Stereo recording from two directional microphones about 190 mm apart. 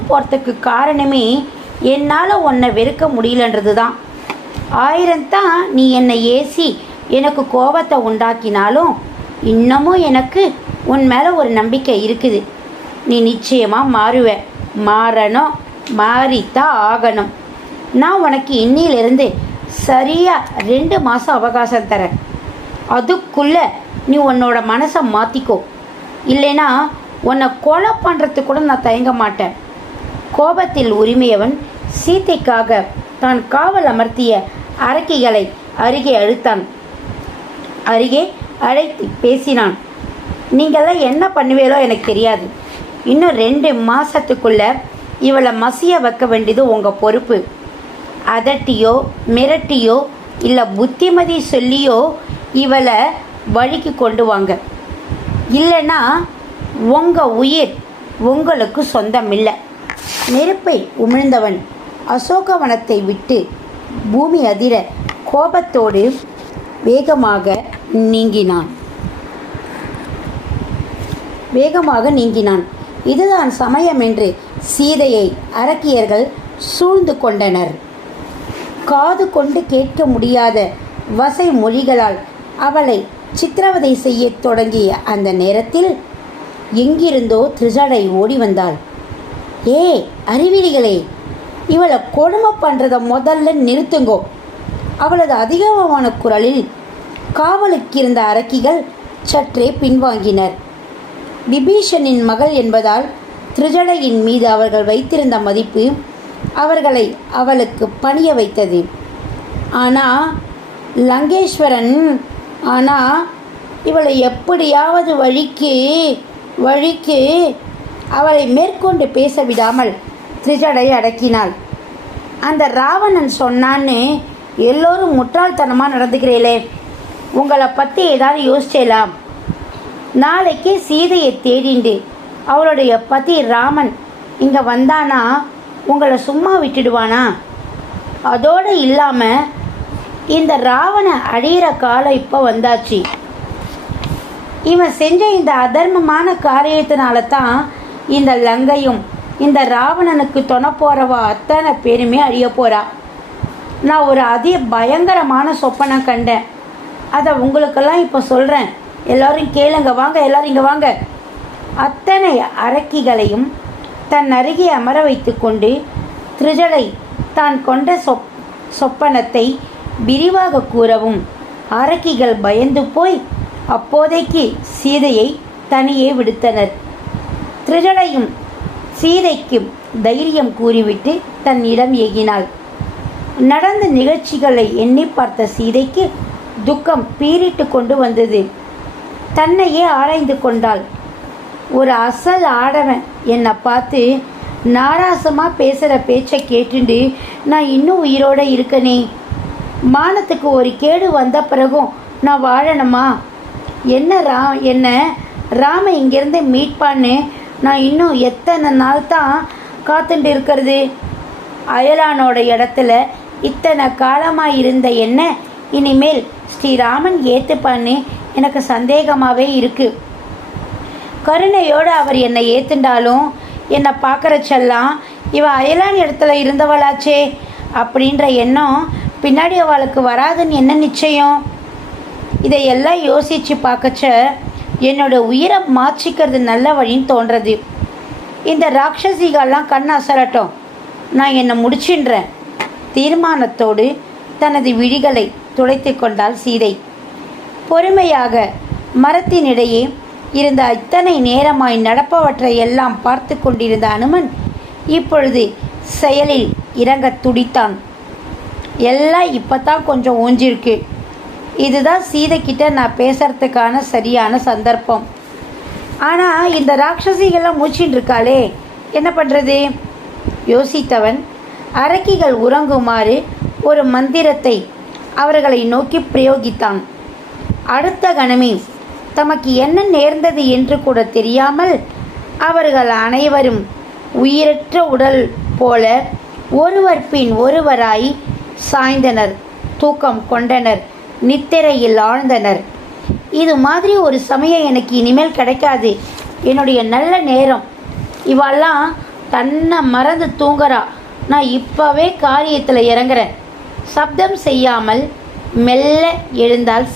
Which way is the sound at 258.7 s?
5° left (ahead or behind).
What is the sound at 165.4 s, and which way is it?
A woman's voice, 5° left (ahead or behind).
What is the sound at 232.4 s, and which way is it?
A woman's voice, 5° left (ahead or behind).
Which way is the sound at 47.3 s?
5° left (ahead or behind).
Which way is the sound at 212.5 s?
10° left (ahead or behind).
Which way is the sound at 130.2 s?
10° left (ahead or behind).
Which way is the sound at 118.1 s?
25° left (ahead or behind).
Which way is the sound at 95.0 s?
25° left (ahead or behind).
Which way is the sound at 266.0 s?
10° left (ahead or behind).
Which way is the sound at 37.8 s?
10° left (ahead or behind).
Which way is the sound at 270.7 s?
5° left (ahead or behind).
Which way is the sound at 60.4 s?
15° left (ahead or behind).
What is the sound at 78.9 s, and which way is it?
A woman's voice, 20° left (ahead or behind).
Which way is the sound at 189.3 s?
10° left (ahead or behind).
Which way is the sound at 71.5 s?
20° left (ahead or behind).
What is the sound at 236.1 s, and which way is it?
A woman's voice, 5° left (ahead or behind).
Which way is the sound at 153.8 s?
5° left (ahead or behind).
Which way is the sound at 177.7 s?
10° left (ahead or behind).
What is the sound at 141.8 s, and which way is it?
A woman's voice, 10° left (ahead or behind).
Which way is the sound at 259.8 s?
Centre (ahead or behind).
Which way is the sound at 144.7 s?
10° left (ahead or behind).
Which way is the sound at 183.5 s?
10° left (ahead or behind).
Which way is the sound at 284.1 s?
5° left (ahead or behind).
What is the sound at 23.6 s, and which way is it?
A woman's voice, 5° left (ahead or behind).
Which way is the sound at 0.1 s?
5° left (ahead or behind).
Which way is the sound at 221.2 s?
10° left (ahead or behind).